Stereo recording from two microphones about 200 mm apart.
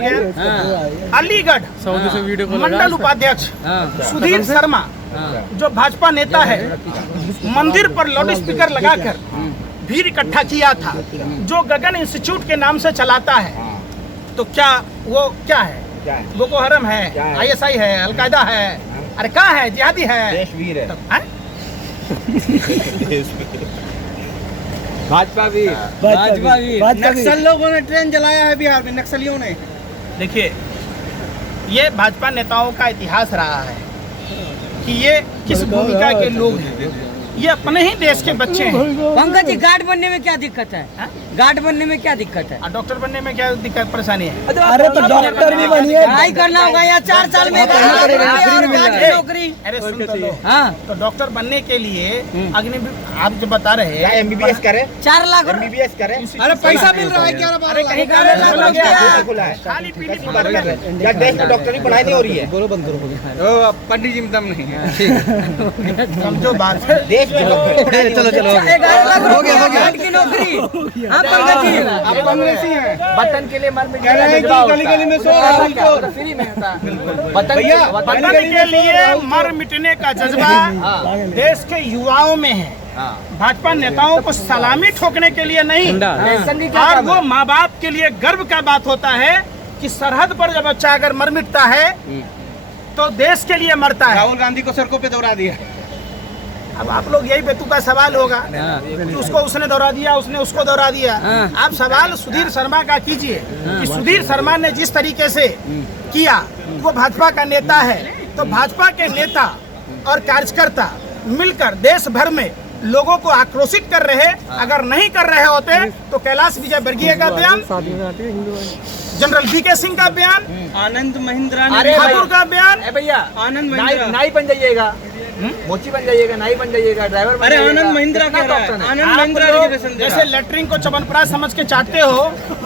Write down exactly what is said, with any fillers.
अलीगढ़ मंडल उपाध्यक्ष सुधीर शर्मा जो भाजपा नेता है, मंदिर पर लाउड स्पीकर लगाकर भीड़ इकट्ठा किया था, जो गगन इंस्टीट्यूट के नाम से चलाता है। तो क्या वो क्या है? बोको हरम है, आई एस आई है, अलकायदा है, अरे क्या है? जिहादी है, देशवीर है, भाजपा भी भाजपा भी नक्सल लोगों ने ट्रेन जलाया है बिहार में, नक्सलियों ने। देखिए, ये भाजपा नेताओं का इतिहास रहा है कि ये किस भूमिका के लोग हैं। ये अपने ही देश के बच्चे हैं। पंकज जी, गार्ड बनने में क्या दिक्कत है? हा? गार्ड बनने में क्या दिक्कत है? डॉक्टर बनने में क्या दिक्कत परेशानी है? अरे तो डॉक्टर भी बनिए, पढ़ाई करना होगा या चार साल में नौकरी। अरे सुन तो लो, हाँ, तो डॉक्टर बनने के लिए अग्नि, आप जो बता रहे हैं एम बी बी एस करे, चार lakh M B B S करे, अरे पैसा मिल रहा है क्या? खाली पीली देश में डॉक्टरी पढ़ाई नहीं हो रही है। बोलो बंद करो, पंडित जी में दम नहीं है, समझो बात। देश में चलो चलो ग्यारह लाख हो गया, हो गया की नौकरी। हाँ पंकज जी, आप कांग्रेसी हैं, बटन के लिए मर में गली गली में सौ फ्री में था। बटन बटन के लिए मर मिटने का जज्बा देश के युवाओं में है। भाजपा नेताओं को सलामी ठोकने के लिए नहीं, और वो माँ बाप के लिए गर्व का बात होता है कि सरहद पर जब बच्चा अगर मर मिटता है तो देश के लिए मरता है। राहुल गांधी को सड़कों पे दौड़ा दिया। अब आप लोग यही बेतुका सवाल होगा कि उसको उसने दौड़ा दिया, उसने उसको दौड़ा दिया। आप सवाल सुधीर शर्मा का कीजिए कि सुधीर शर्मा ने जिस तरीके से किया, वो भाजपा का नेता है, तो भाजपा के नेता और कार्यकर्ता मिलकर देश भर में लोगों को आक्रोशित कर रहे, अगर नहीं कर रहे होते तो कैलाश विजयवर्गीय का बयान, जनरल वी के सिंह का बयान, आनंद महिंद्रा ठाकुर का बयान, भैया आनंद महिंद्रा नाई बन जाइएगा, मोची बन जाइएगा, नाई बन जाइएगा, ड्राइवर बन जाइएगा। अरे आनंद महिंद्रा कह रहा है, आनंद महिंद्रा जैसे लेटरिन को चवनप्राश समझ के चाटते हो,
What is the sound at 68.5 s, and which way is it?
Speech, 60° left (ahead or behind).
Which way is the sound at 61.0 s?
40° left (ahead or behind).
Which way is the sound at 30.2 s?
5° left (ahead or behind).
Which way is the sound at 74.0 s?
55° left (ahead or behind).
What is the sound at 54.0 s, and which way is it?
Speech, 45° left (ahead or behind).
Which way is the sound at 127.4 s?
60° left (ahead or behind).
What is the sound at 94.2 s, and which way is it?
Speech, 55° left (ahead or behind).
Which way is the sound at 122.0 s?
15° left (ahead or behind).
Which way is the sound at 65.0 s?
55° right (ahead or behind).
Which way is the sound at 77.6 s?
50° left (ahead or behind).